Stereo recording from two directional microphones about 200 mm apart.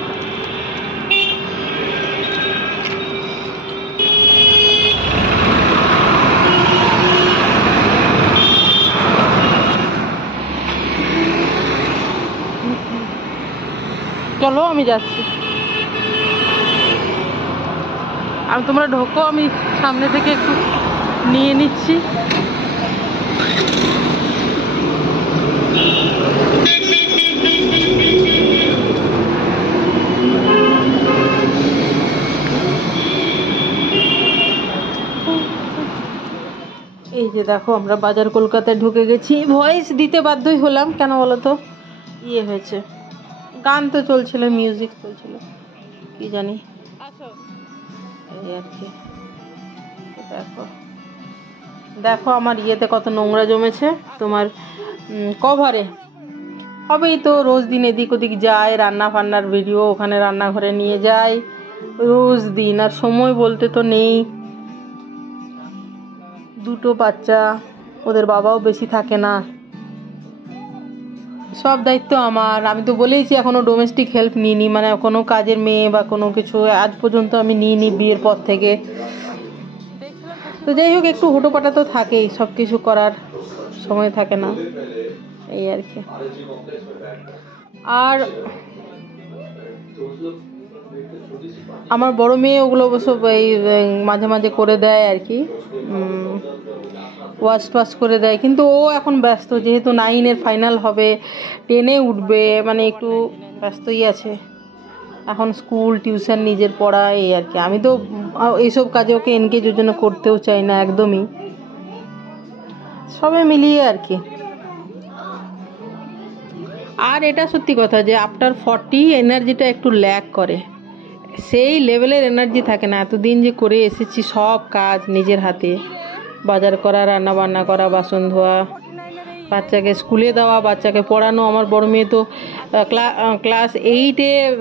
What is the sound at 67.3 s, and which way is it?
A woman's voice, 15° right (ahead or behind).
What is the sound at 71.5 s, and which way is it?
A woman's voice, 20° right (ahead or behind).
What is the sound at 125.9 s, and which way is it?
Cat, 20° right (ahead or behind).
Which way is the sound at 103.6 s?
20° right (ahead or behind).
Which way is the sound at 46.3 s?
10° right (ahead or behind).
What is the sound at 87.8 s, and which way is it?
A woman's voice, 20° right (ahead or behind).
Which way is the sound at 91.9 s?
15° right (ahead or behind).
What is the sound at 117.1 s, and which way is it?
Speech, 45° right (ahead or behind).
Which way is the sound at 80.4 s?
15° right (ahead or behind).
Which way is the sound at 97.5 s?
20° right (ahead or behind).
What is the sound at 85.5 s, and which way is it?
A woman's voice, 20° right (ahead or behind).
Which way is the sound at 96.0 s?
15° right (ahead or behind).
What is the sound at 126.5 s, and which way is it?
Speech, 35° right (ahead or behind).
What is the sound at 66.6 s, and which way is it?
Speech, 20° right (ahead or behind).